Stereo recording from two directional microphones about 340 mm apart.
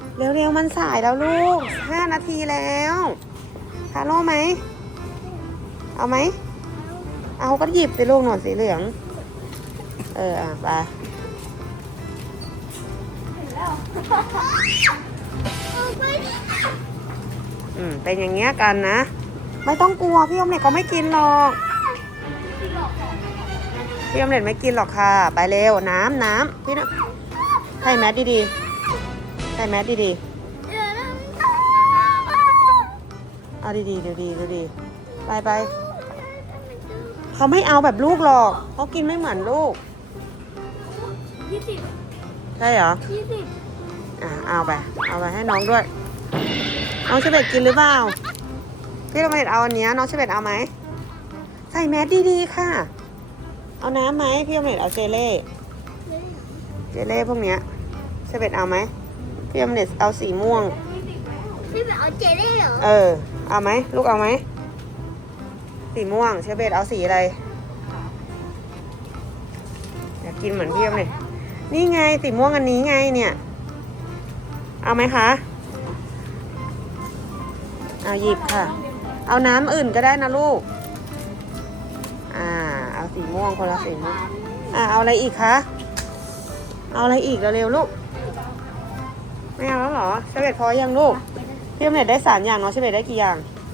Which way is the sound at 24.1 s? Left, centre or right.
Centre.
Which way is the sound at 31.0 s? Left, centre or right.
Centre.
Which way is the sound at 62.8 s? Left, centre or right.
Centre.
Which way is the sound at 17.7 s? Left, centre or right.
Centre.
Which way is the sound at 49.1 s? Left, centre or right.
Centre.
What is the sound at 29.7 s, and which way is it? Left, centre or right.
Speech, centre.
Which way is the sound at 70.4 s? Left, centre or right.
Centre.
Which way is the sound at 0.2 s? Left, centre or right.
Centre.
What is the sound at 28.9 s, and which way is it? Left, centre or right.
Music, centre.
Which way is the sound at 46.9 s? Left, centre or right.
Centre.